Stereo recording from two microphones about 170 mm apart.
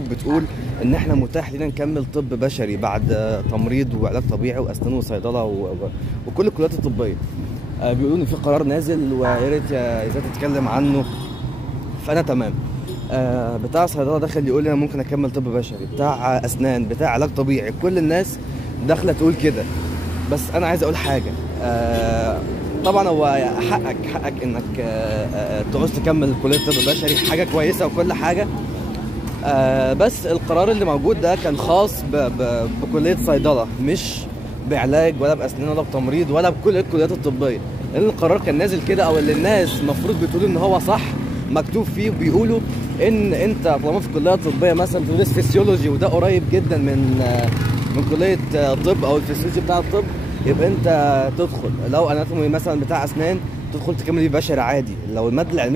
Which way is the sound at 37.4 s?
5° left (ahead or behind).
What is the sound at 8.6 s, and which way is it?
Speech, 15° right (ahead or behind).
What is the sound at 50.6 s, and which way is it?
Speech, 15° right (ahead or behind).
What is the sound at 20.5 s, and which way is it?
Speech, centre (ahead or behind).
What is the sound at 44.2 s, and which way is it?
Speech, 10° left (ahead or behind).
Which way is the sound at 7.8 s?
35° left (ahead or behind).